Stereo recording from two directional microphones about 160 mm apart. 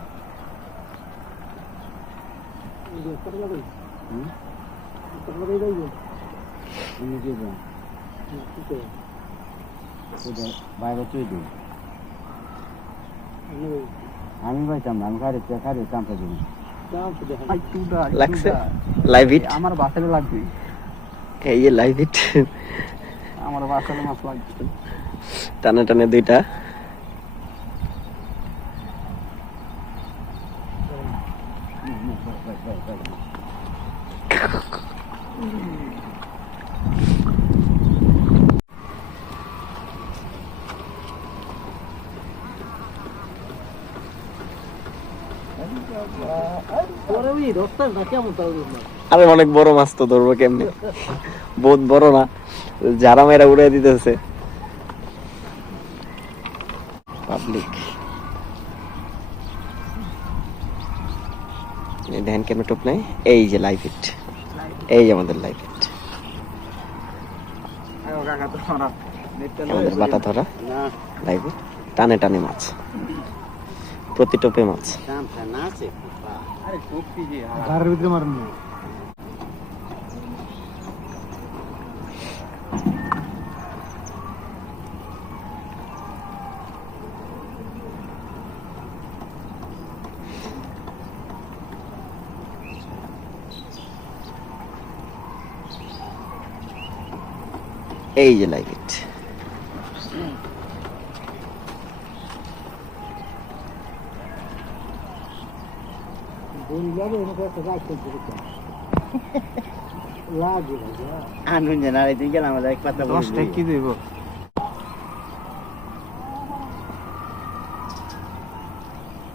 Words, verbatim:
ये ऊपर लगा हम्म ऊपर लगा दे ये ये क्या ठीक है तो বাইরে চুই দিই আমি ভাইতাম আমি খারে খারে চামটা দিই চামটা দেখেন আই টুটা লাগছে লাইভ ইট আমার বাসায় লাগবে এই যে লাইভ ইট আমার বাসায় মাছ লাগছে টানা টানা দুইটা আরে অনেক বড় মাছ তো ধরবো কেমনে বহুত বড় না যারা মেয়েরা উড়ে দিতেছে পাবলিক ধ্যান কেমন টপ নাই এই যে লাইভ ইট এই যে আমাদের লাইভ ইট আমাদের বাটা ধরা লাইভ ইট টানে টানে মাছ প্রতি টোপে মাছ ঘরের ভিতরে মারেন এই যে লাইভ ইট আনুন জানা রে দিকে আমাদের এক পাতা দশ টাকা কি দেব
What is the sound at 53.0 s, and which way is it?
Speech, centre (ahead or behind).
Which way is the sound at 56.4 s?
40° left (ahead or behind).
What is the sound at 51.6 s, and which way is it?
A man's voice, 20° left (ahead or behind).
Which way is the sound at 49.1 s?
25° left (ahead or behind).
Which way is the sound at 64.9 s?
5° left (ahead or behind).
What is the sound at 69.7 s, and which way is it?
Speech, 5° left (ahead or behind).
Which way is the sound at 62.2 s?
5° left (ahead or behind).